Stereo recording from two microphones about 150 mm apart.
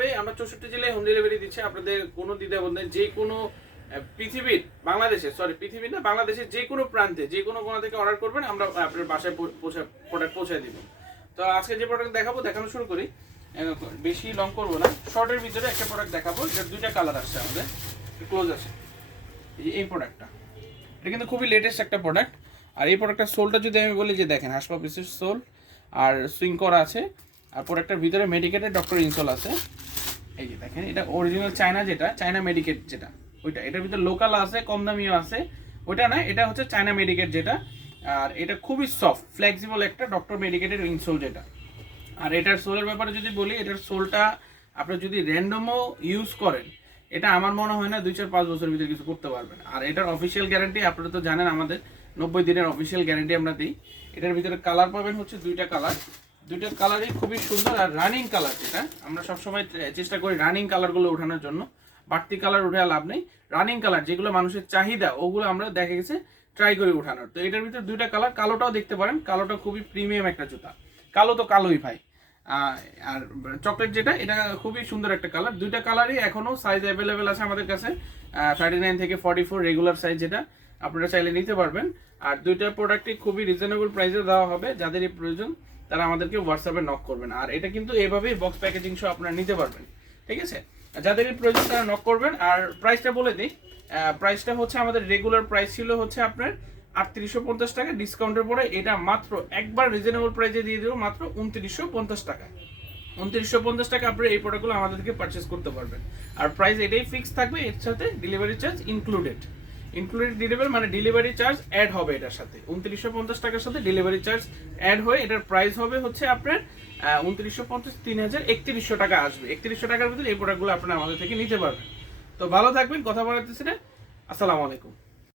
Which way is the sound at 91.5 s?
5° right (ahead or behind).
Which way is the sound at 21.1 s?
25° right (ahead or behind).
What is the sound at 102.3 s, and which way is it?
Speech, 5° right (ahead or behind).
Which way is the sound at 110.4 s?
15° right (ahead or behind).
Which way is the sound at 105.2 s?
15° right (ahead or behind).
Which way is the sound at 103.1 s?
15° right (ahead or behind).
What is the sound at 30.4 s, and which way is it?
Speech, 15° right (ahead or behind).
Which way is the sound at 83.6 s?
15° right (ahead or behind).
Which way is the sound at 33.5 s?
15° right (ahead or behind).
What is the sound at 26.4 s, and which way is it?
Speech, 20° right (ahead or behind).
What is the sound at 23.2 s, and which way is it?
Speech, 50° right (ahead or behind).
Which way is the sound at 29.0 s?
10° right (ahead or behind).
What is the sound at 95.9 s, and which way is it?
Speech, 15° right (ahead or behind).